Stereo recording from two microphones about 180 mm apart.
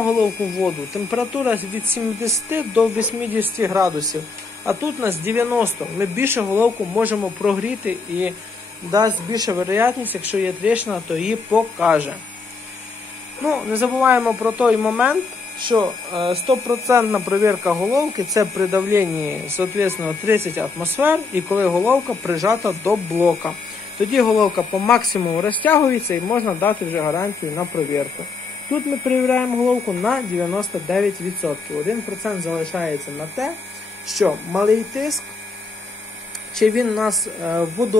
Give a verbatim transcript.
головку в воду. Температура від сімдесяти до вісімдесяти градусів. А тут у нас дев'яносто. Ми більше головку можемо прогріти і дасть більше вероятність, якщо є тріщина, то її покаже. Ну, не забуваємо про той момент, що сто відсотків перевірка головки це при давленні, соответственно, тридцять атмосфер і коли головка прижата до блока. Тоді головка по максимуму розтягується і можна дати вже гарантію на перевірку. Тут ми перевіряємо головку на дев'яносто дев'ять відсотків. один відсоток залишається на те, що малий тиск, чи він у нас водою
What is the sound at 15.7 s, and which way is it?
Speech, 20° right (ahead or behind).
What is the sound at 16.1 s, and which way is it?
Speech, 30° right (ahead or behind).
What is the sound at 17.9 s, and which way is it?
Speech, 20° right (ahead or behind).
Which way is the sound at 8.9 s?
20° right (ahead or behind).